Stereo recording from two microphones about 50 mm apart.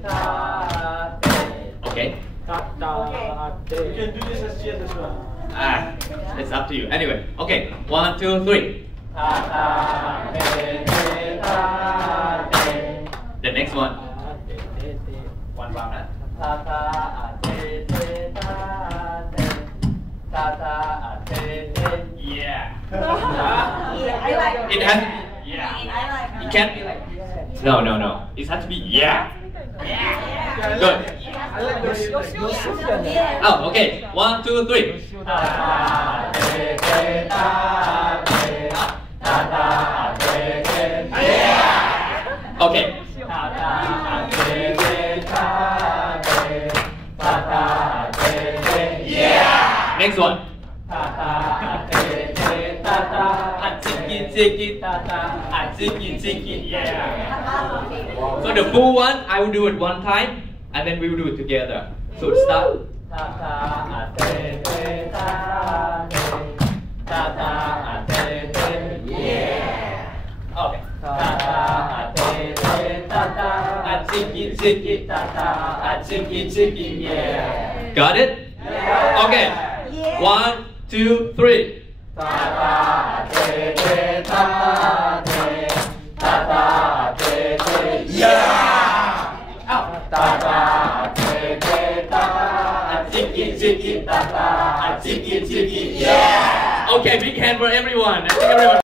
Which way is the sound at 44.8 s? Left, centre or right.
Centre.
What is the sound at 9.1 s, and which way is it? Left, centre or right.
Chant, centre.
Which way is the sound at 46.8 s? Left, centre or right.
Centre.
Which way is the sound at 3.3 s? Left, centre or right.
Centre.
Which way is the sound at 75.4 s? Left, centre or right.
Centre.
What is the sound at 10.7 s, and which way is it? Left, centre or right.
Choir, centre.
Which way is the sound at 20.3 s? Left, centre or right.
Centre.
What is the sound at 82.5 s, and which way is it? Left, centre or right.
Choir, centre.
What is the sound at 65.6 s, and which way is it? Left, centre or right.
Choir, centre.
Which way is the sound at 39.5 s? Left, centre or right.
Centre.